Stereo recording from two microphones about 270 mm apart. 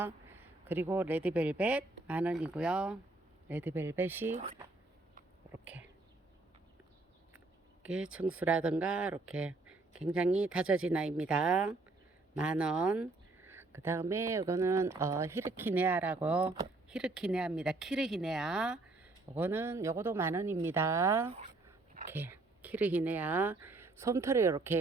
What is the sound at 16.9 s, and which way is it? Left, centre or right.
Speech, centre.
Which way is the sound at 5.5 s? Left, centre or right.
Centre.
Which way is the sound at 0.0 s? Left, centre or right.
Centre.